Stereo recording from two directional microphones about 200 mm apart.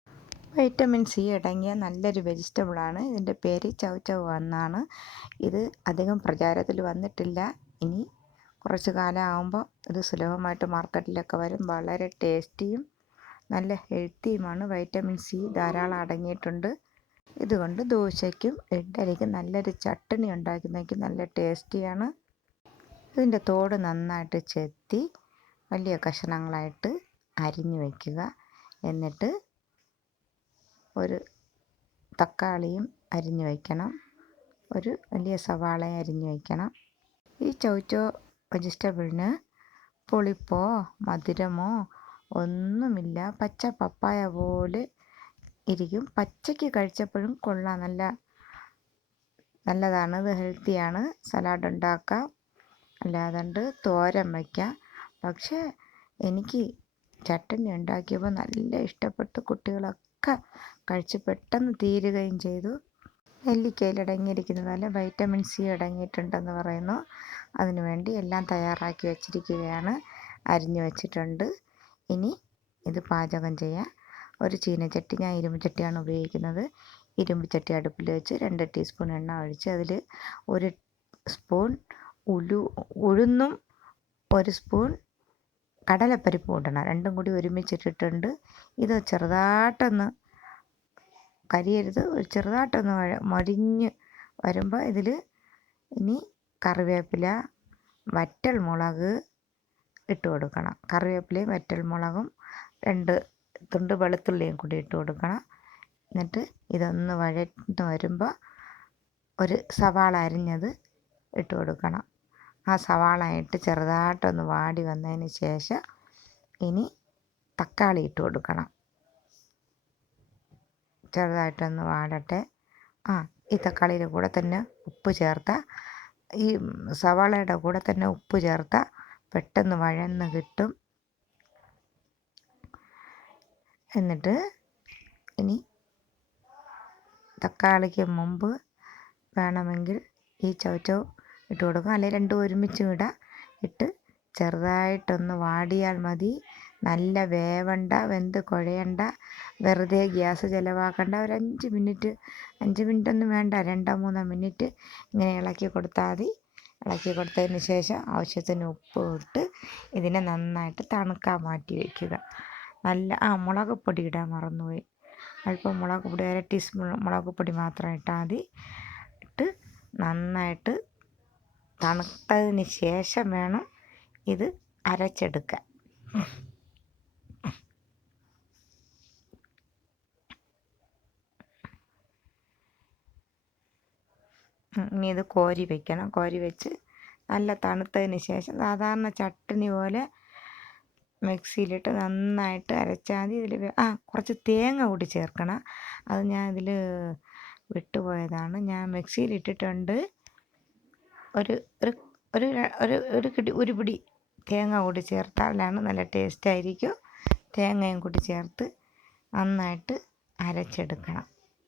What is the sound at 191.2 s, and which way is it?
A woman's voice, 10° left (ahead or behind).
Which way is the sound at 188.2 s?
10° left (ahead or behind).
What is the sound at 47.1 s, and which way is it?
Speech, 20° left (ahead or behind).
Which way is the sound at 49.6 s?
20° left (ahead or behind).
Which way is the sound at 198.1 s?
10° left (ahead or behind).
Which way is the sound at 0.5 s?
20° left (ahead or behind).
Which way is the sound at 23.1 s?
20° left (ahead or behind).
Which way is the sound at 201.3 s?
10° left (ahead or behind).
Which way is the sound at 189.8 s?
10° left (ahead or behind).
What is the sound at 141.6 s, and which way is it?
A woman's voice, 15° left (ahead or behind).